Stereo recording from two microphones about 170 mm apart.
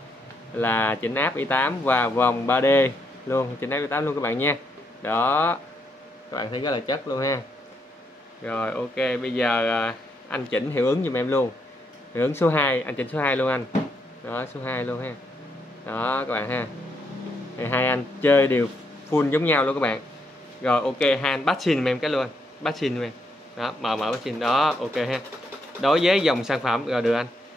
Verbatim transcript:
là chỉnh áp i tám và vòng ba D luôn, chỉnh áp i tám luôn các bạn nha. Đó, các bạn thấy rất là chất luôn ha. Rồi ok, bây giờ anh chỉnh hiệu ứng giùm em luôn. Hiệu ứng số hai, anh chỉnh số hai luôn anh. Đó, số hai luôn ha. Đó các bạn ha. Thì hai anh chơi đều full giống nhau luôn các bạn. Rồi ok, hai anh bắt xin em cái luôn. Bắt xin em. Đó, mở mở bắt xin đó, ok ha. Đối với dòng sản phẩm rồi được anh.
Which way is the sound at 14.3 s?
10° left (ahead or behind).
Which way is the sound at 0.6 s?
10° left (ahead or behind).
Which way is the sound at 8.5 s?
10° left (ahead or behind).